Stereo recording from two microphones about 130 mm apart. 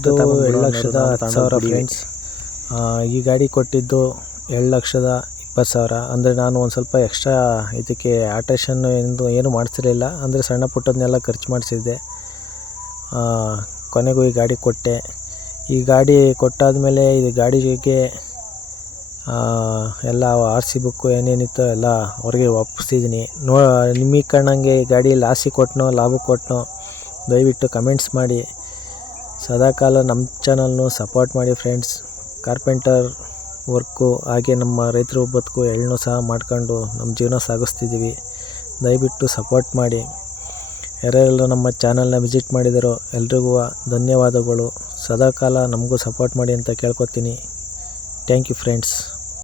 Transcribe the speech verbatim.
ಎರಡು ಲಕ್ಷದ ಹತ್ತು ಸಾವಿರ ಫ್ರೆಂಡ್ಸ್. ಈ ಗಾಡಿ ಕೊಟ್ಟಿದ್ದು ಎರಡು ಲಕ್ಷದ ಇಪ್ಪತ್ತು ಸಾವಿರ. ಅಂದರೆ ನಾನು ಒಂದು ಸ್ವಲ್ಪ ಎಕ್ಸ್ಟ್ರಾ ಇದಕ್ಕೆ ಆಲ್ಟ್ರೇಷನ್ ಎಂದು ಏನು ಮಾಡಿಸಿರಲಿಲ್ಲ. ಅಂದರೆ ಸಣ್ಣ ಪುಟ್ಟದನ್ನೆಲ್ಲ ಖರ್ಚು ಮಾಡಿಸಿದ್ದೆ. ಕೊನೆಗೂ ಈ ಗಾಡಿ ಕೊಟ್ಟೆ. ಈ ಗಾಡಿ ಕೊಟ್ಟಾದಮೇಲೆ ಇದು ಗಾಡಿಗೆ ಎಲ್ಲ ಆರ್ ಸಿ ಬುಕ್ಕು ಏನೇನಿತ್ತು ಎಲ್ಲ ಅವ್ರಿಗೆ ವಾಪಸ್ಸಿದ್ದೀನಿ. ನೋ ನಿಮಗೆ ಕಣ್ಣಂಗೆ ಈ ಗಾಡಿ ಲಾಸಿಗೆ ಕೊಟ್ಟನೋ ಲಾಭಕ್ಕೆ ಕೊಟ್ಟನೋ ದಯವಿಟ್ಟು ಕಮೆಂಟ್ಸ್ ಮಾಡಿ. ಸದಾಕಾಲ ನಮ್ಮ ಚಾನಲ್ನು ಸಪೋರ್ಟ್ ಮಾಡಿ ಫ್ರೆಂಡ್ಸ್. ಕಾರ್ಪೆಂಟರ್ ವರ್ಕು ಹಾಗೆ ನಮ್ಮ ರೈತರು ಬದುಕು ಎಳ್ಳನ್ನು ಸಹ ಮಾಡ್ಕೊಂಡು ನಮ್ಮ ಜೀವನ ಸಾಗಿಸ್ತಿದ್ದೀವಿ. ದಯವಿಟ್ಟು ಸಪೋರ್ಟ್ ಮಾಡಿ. ಯಾರೆಲ್ಲ ನಮ್ಮ ಚಾನಲ್ನ ವಿಸಿಟ್ ಮಾಡಿದರೋ ಎಲ್ರಿಗೂ ಧನ್ಯವಾದಗಳು. ಸದಾಕಾಲ ನಮಗೂ ಸಪೋರ್ಟ್ ಮಾಡಿ ಅಂತ ಕೇಳ್ಕೊತೀನಿ. Thank you friends.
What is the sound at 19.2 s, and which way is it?
Speech, 30° left (ahead or behind).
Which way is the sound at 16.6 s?
30° left (ahead or behind).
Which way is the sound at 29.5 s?
30° left (ahead or behind).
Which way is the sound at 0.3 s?
30° left (ahead or behind).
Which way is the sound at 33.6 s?
30° left (ahead or behind).